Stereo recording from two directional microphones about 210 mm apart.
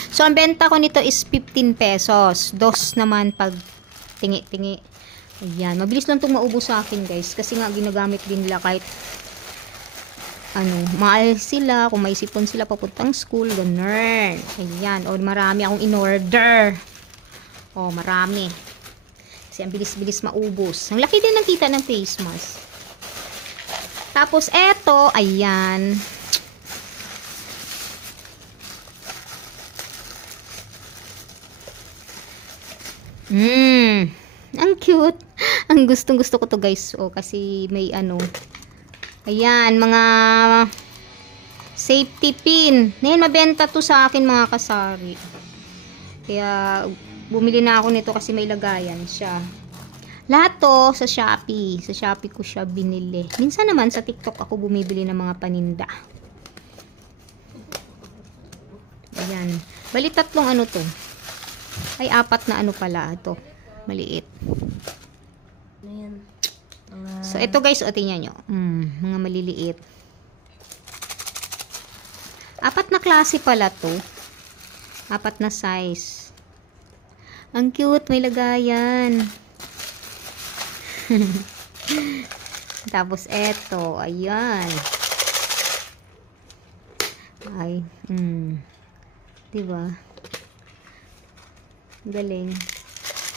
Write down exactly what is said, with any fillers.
So, ang benta ko nito is fifteen pesos. Dos naman pag tingi-tingi. Ayan. Mabilis lang itong maubos sa akin, guys. Kasi nga, ginagamit din nila kahit ano, maalis sila. Kung may sipon sila papuntang school, ganun. Ayan. O, marami akong in-order. O, marami. Kasi ang bilis-bilis maubos. Ang laki din ng kita ng face mask. Tapos, eto, ayan. Mmm. Ang cute. Ang gustong-gusto ko to, guys. O, kasi may ano. Ayan, mga safety pin. Ngayon, mabenta to sa akin, mga kasari. Kaya, bumili na ako nito kasi may lagayan siya. Lahat to sa Shopee. Sa Shopee ko siya binili. Minsan naman, sa TikTok ako bumibili ng mga paninda. Ayan. Bali, tatlong ano to. Ay, apat na ano pala ito. Maliit. Ayan. Uh, so, ito guys, o tingnan nyo. Mm, mga maliliit. Apat na klase pala to. Apat na size. Ang cute, may lagayan. Tapos, eto. Ayan. Ay, mm. Diba? Galing.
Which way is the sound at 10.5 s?
50° right (ahead or behind).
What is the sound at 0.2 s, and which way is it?
A woman's voice, 50° right (ahead or behind).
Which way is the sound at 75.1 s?
50° right (ahead or behind).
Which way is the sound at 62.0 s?
50° right (ahead or behind).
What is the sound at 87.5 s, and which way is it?
Speech, 45° right (ahead or behind).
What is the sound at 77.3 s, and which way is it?
Speech, 50° right (ahead or behind).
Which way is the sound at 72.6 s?
50° right (ahead or behind).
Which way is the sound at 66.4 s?
40° right (ahead or behind).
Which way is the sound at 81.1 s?
55° right (ahead or behind).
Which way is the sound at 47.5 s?
50° right (ahead or behind).